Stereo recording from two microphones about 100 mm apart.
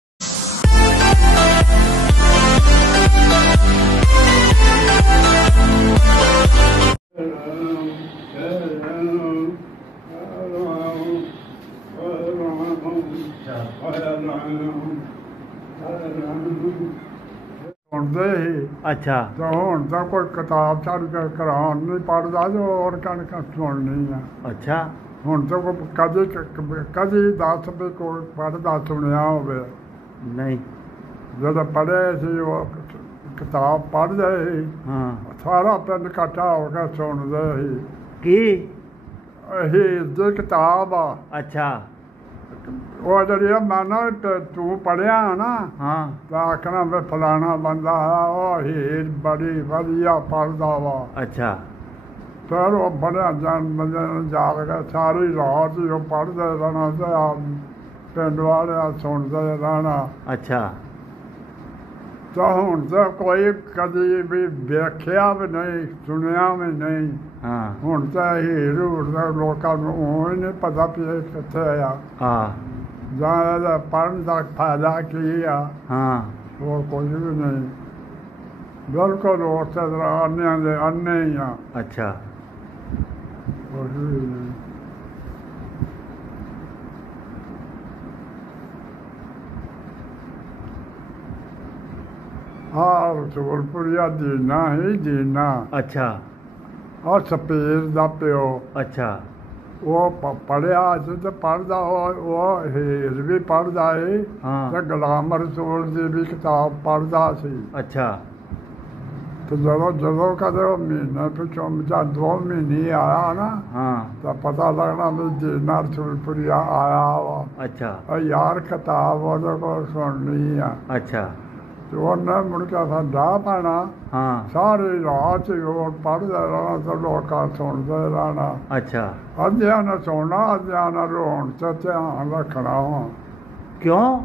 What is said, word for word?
अच्छा तो हुण तां कोई किताब छड़ के कुरान नहीं पढ़दा जो और कण सुननी है। अच्छा हुण तो कदी कदी दस भी कोई पढ़दा सुनिया होवे नहीं। जदों पढ़े सी वो किताब पढ़दे ही हाँ सारा पिंड इकट्ठा हो के सुनदे ही की ही दी किताब आ। अच्छा वो जी मैंने तू पढ़िया ना हाँ तो आखना भी फलाना बंदा है वो हीर बड़ी वधिया पढ़दा वा। अच्छा फिर वो बड़े जन जाग के सारी रात ही पढ़ते रहना तो पिंड वाले सुनते रहना। अच्छा तो हुण तो कोई कदी भी वेख्या भी नहीं सुनिया भी नहीं। हाँ हुण तो हीर हूर लोगों को नहीं पता भी कितने आ। हाँ जां पढ़ने का फायदा की आ। हाँ वो कुछ भी नहीं बिल्कुल उस तरह अन्य दे अन्य ही आ। अच्छा कुछ भी नहीं। हाँ रसूलपुरिया दीना ही दीना। अच्छा और सपीर दा प्यो। अच्छा वो पढ़िया तो पढ़दा वो हीर भी पढ़दा है। हाँ तो गुलाम रसूल की भी किताब पढ़दा सी। अच्छा तो जदों जदों कदे महीने पिछों जा दो महीने आया ना हाँ तो पता लगना भी दीना रसूलपुरिया आया वा। अच्छा यार किताब वो को सुननी है। अच्छा तो उन्हें मुड़ के डाह पैना। हाँ सारी रात ही पढ़ते रहना तो लोग सुनते रहना। अच्छा अद्धिया ने सुनना अद्धिया ने रोन से ध्यान रखना। क्यों?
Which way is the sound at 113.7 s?
20° left (ahead or behind).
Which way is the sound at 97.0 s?
Centre (ahead or behind).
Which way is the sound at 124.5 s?
Centre (ahead or behind).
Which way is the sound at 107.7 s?
20° left (ahead or behind).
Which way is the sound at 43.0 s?
5° left (ahead or behind).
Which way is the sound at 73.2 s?
5° left (ahead or behind).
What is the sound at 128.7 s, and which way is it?
A man's voice, 20° left (ahead or behind).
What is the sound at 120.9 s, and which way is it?
A man's voice, 25° left (ahead or behind).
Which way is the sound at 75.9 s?
20° left (ahead or behind).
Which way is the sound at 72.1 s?
15° left (ahead or behind).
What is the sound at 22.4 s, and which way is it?
A man's voice, centre (ahead or behind).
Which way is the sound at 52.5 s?
5° left (ahead or behind).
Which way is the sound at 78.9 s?
Centre (ahead or behind).